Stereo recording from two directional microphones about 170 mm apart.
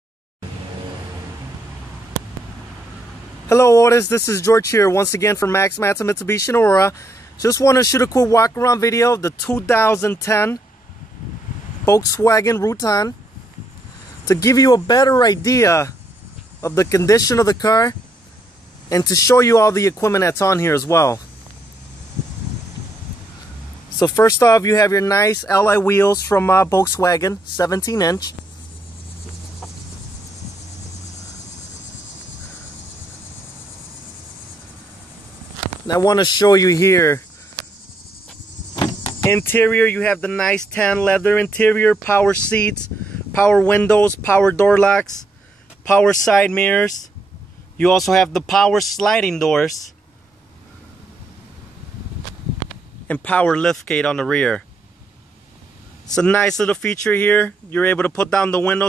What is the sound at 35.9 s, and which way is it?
Speech, 20° left (ahead or behind).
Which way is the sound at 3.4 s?
15° left (ahead or behind).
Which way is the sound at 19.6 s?
20° left (ahead or behind).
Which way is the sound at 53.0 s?
10° left (ahead or behind).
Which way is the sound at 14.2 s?
20° left (ahead or behind).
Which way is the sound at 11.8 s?
20° left (ahead or behind).